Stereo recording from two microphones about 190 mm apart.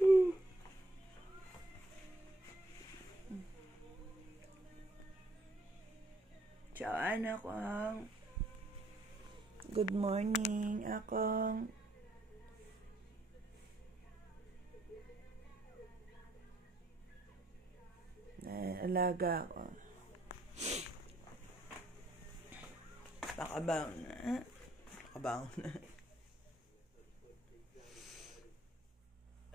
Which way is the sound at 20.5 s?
35° right (ahead or behind).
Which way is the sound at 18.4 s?
50° right (ahead or behind).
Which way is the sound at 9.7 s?
30° right (ahead or behind).